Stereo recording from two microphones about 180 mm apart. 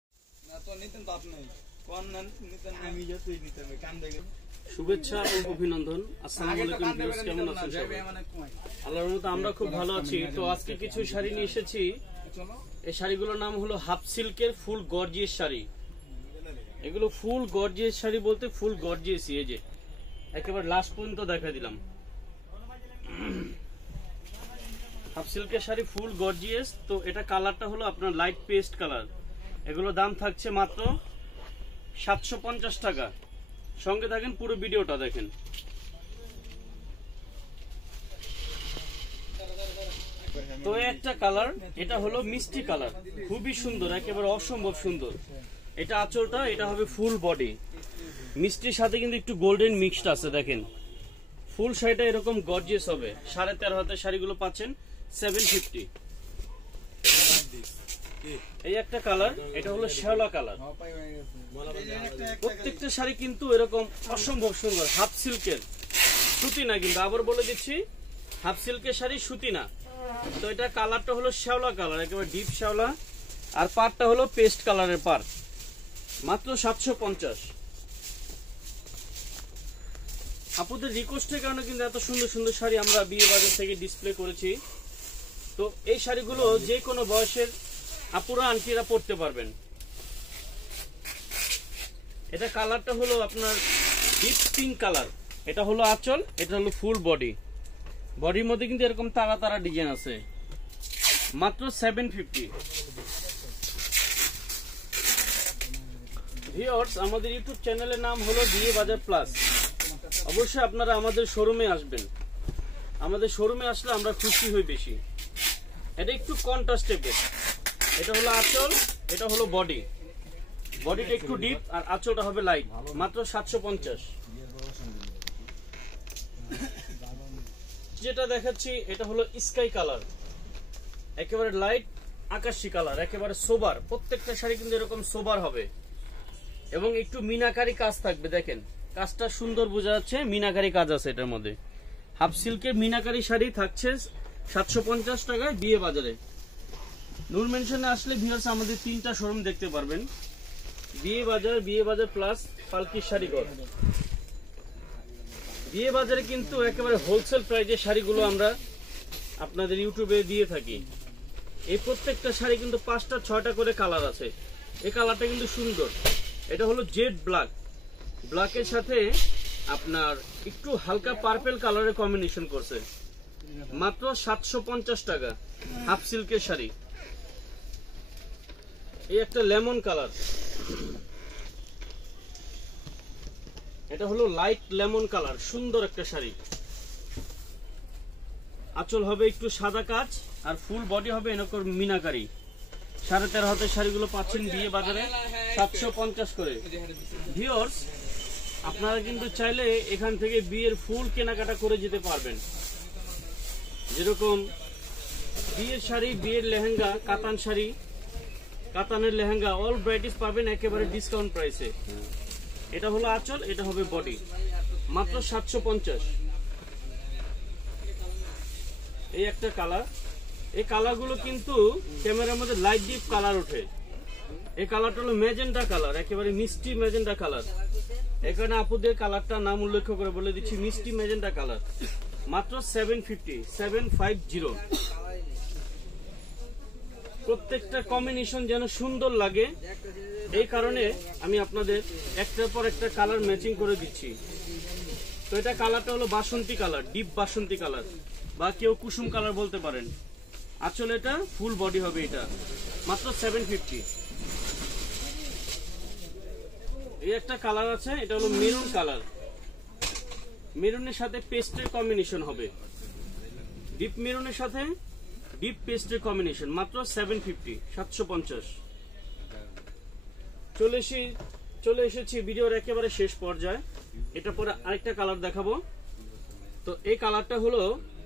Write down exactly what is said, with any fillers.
শুভেচ্ছা ও অভিনন্দন। আসসালামু আলাইকুম ভিউয়ার্স, কেমন আছেন সবাই? আল্লাহর রহমতে আমরা খুব ভালো আছি। তো আজকে কিছু শাড়ি নিয়ে এসেছি। এই শাড়িগুলোর নাম হলো হাফ সিল্কের ফুল গর্জিয়াস শাড়ি। এগুলো ফুল গর্জিয়াস শাড়ি বলতে ফুল গর্জিয়াস, এই যে একেবারে লাস্ট পর্যন্ত দেখা দিলাম। হাফ সিল্কের শাড়ি ফুল গর্জিয়াস। তো এটা কালারটা হলো আপনার লাইট পেস্ট কালার। এগুলো দাম থাকছে মাত্র সাতশো পঞ্চাশ টাকা। সঙ্গে থাকেন, পুরো ভিডিওটা দেখেন। তো একটা কালার, এটা হলো মিষ্টি কালার, খুবই সুন্দর, একেবারে অসম্ভব সুন্দর। এটা আঁচলটা, এটা হবে ফুল বডি। মিষ্টির সাথে কিন্তু একটু গোল্ডেন মিক্সড আছে, দেখেন। ফুল শাড়িটা এরকম গর্জিয়াস হবে। সাড়ে তেরো হাতের শাড়িগুলো পাচ্ছেন সেভেন ফিফটি। এই একটা কালার, এটা হলো শ্যাওলা কালার। প্রত্যেকটা শাড়ি কিন্তু এরকম অসম্ভব সুন্দর। হাফ সিল্কের, সুতি না, কিন্তু আবার বলে দিচ্ছি হাফ সিল্কের শাড়ি, সুতি না। তো এটা কালারটা হলো শ্যাওলা কালার, একেবারে ডিপ শ্যাওলা। আর পাড়টা হলো পেস্ট কালারের পাড়, মাত্র সাতশো পঞ্চাশ। আপনাদের রিকোয়েস্টের কারণে কিন্তু এত সুন্দর সুন্দর শাড়ি আমরা বিয়ে বাজার থেকে ডিসপ্লে করেছি। তো এই শাড়িগুলো যে কোনো বয়সের আপুরা আন্টিরা পড়তে পারবেন। এটা কালারটা হলো আপনার ডিপ পিঙ্ক কালার। এটা হলো আঁচল, এটা হলো ফুল বডি। বডির মধ্যে কিন্তু এরকম তারা তারা ডিজাইন আছে, মাত্র সেভেন ফিফটি। ভিউয়ার্স, আমাদের ইউটিউব চ্যানেলের নাম হলো বিয়ে বাজার প্লাস। অবশ্যই আপনারা আমাদের শোরুমে আসবেন। আমাদের শোরুমে আসলে আমরা খুশি হই বেশি। এটা একটু কন্ট্রাস্ট টাইপের। এটা হলো আঁচল, এটা হলো বডি। বডিটা একটু ডিপ আর আঁচলটা হবে লাইট, মাত্র সাতশো পঞ্চাশ। যেটা দেখাচ্ছি এটা হলো স্কাই কালার, একেবারে লাইট আকাশি কালার, একেবারে সোবার। প্রত্যেকটা শাড়ি কিন্তু এরকম সোবার হবে এবং একটু মিনাকারি কাজ থাকবে। দেখেন কাজটা সুন্দর বোঝা যাচ্ছে, মিনাকারি কাজ আছে এটার মধ্যে। হাফ সিল্কের মিনাকারি শাড়ি থাকছে সাতশো পঞ্চাশ টাকায় বিয়ে বাজারে। নূর মেনশনে আসলে ভিউয়ার্স আমাদের তিনটা শোরুম দেখতে পারবেন, বিয়ে বাজার, বিয়ে বাজার প্লাস পালকির শাড়িঘর। বিয়ে বাজারে কিন্তু একেবারে হোলসেল প্রাইসে শাড়িগুলো আমরা আপনাদের ইউটিউবে দিয়ে থাকি। এই প্রত্যেকটা শাড়ি কিন্তু পাঁচটা ছয়টা করে কালার আছে। এই কালারটা কিন্তু সুন্দর। এটা হলো জেড ব্ল্যাক, ব্ল্যাকের সাথে আপনার একটু হালকা পার্পেল কালারের কম্বিনেশন করছে, মাত্র সাতশো পঞ্চাশ টাকা। হাফ সিল্কের শাড়ি। এই একটা লেমন কালার, এটা হলো লাইট লেমন কালার, সুন্দর একটা শাড়ি। আঁচল হবে একটু সাদা কাজ আর ফুল বডি হবে এরকম মিনাকারি। সাড়ে তেরো হাতের শাড়িগুলো পাচ্ছেন বিয়ে বাজারে সাতশো পঞ্চাশ করে। ভিউয়ার্স, আপনারা কিন্তু চাইলে এখান থেকে বিয়ের ফুল কেনাকাটা করে যেতে পারবেন। যেরকম বিয়ের শাড়ি, বিয়ের লেহেঙ্গা, কাতান শাড়ি, কাতানের লেহেঙ্গা, অল ভ্যারাইটিস পাবেন একেবারে ডিসকাউন্ট প্রাইসে। এটা হলো আঁচল, এটা হবে বডি, মাত্র সাতশো পঞ্চাশ। এই একটা কালার। এই কালারগুলো কিন্তু ক্যামেরার মধ্যে লাইট ডিপ কালার ওঠে। এই কালারটা হলো ম্যাজেন্টা কালার, একেবারে মিষ্টি ম্যাজেন্টা কালার। এখানে আপুদের কালারটা নাম উল্লেখ করে বলে দিচ্ছি, মিষ্টি ম্যাজেন্টা কালার, মাত্র seven fifty, seven five zero. প্রত্যেকটা কম্বিনেশন যেন সুন্দর লাগে, এই কারণে আমি আপনাদের একটার পর একটা কালার ম্যাচিং করে দিচ্ছি। তো এটা কালারটা হলো বাসন্তী কালার, ডিপ বাসন্তী কালার, বা কেউ কুসুম কালার বলতে পারেন। আসলে এটা ফুল বডি হবে, এটা মাত্র সেভেন ফিফটি। এই একটা কালার আছে, এটা হলো মেরুন কালার। মেরুনের সাথে পেস্টের কম্বিনেশন হবে, ডিপ মেরুনের সাথে ডিপ পেস্টের কম্বিনেশন, মাত্র সেভেন ফিফটি, সাতশো পঞ্চাশ। চলে এসে চলে এসেছি ভিডিওর একেবারে শেষ পর্যায়ে। এটা পরে আরেকটা কালার দেখাবো। তো এই কালারটা হলো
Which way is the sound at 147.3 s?
5° left (ahead or behind).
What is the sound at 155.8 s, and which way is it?
Speech, centre (ahead or behind).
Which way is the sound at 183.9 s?
Centre (ahead or behind).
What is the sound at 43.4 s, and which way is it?
Speech, centre (ahead or behind).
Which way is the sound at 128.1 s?
Centre (ahead or behind).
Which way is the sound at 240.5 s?
Centre (ahead or behind).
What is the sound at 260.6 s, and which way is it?
Speech, centre (ahead or behind).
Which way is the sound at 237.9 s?
Centre (ahead or behind).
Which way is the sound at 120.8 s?
5° left (ahead or behind).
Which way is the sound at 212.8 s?
Centre (ahead or behind).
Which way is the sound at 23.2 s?
5° left (ahead or behind).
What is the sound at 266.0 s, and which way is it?
Speech, 5° left (ahead or behind).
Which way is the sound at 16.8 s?
10° right (ahead or behind).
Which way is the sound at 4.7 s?
5° left (ahead or behind).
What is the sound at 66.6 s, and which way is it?
A man's voice, centre (ahead or behind).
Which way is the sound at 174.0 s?
10° left (ahead or behind).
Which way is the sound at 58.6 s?
5° left (ahead or behind).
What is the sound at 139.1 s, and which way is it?
Speech, 5° left (ahead or behind).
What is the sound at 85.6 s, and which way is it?
Speech, 5° left (ahead or behind).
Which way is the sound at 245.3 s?
Centre (ahead or behind).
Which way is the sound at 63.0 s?
10° left (ahead or behind).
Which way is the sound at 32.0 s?
5° left (ahead or behind).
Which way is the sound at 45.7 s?
Centre (ahead or behind).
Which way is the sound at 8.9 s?
5° left (ahead or behind).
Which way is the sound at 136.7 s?
10° left (ahead or behind).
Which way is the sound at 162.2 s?
Centre (ahead or behind).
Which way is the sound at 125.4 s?
50° left (ahead or behind).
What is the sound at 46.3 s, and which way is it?
A man's voice, 5° left (ahead or behind).